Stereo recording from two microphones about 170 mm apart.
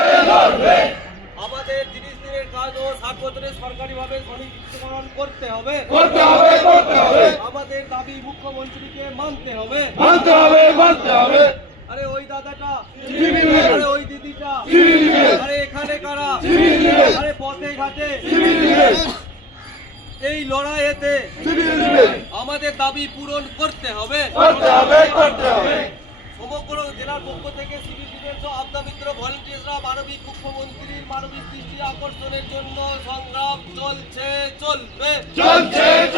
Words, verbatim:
আমাদের তিরিশ দিনের কাজ ও ষাট বছরের সরকারিভাবে সনিযুক্তকরণ করতে হবে করতে হবে করতে হবে আমাদের দাবি মুখ্যমন্ত্রীকে মানতে হবে মানতে হবে মানতে হবে আরে ওই দাদাটা আরে ওই দিদিটা আরে এখানে কারা আরে পথে ঘাটে এই লড়াইতে আমাদের দাবি পূরণ করতে হবে করতে হবে করতে হবে সমগ্র জেলার পক্ষ থেকে সিভিল ডিফেন্স ও আপদা মিত্র ভলান্টিয়ার্সরা মানবিক মুখ্যমন্ত্রীর মানবিক দৃষ্টি আকর্ষণের জন্য সংগ্রাম চলছে চলবে চলছে।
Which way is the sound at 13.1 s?
40° right (ahead or behind).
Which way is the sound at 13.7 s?
20° right (ahead or behind).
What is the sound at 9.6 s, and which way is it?
Chant, 30° right (ahead or behind).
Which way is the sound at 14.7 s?
35° right (ahead or behind).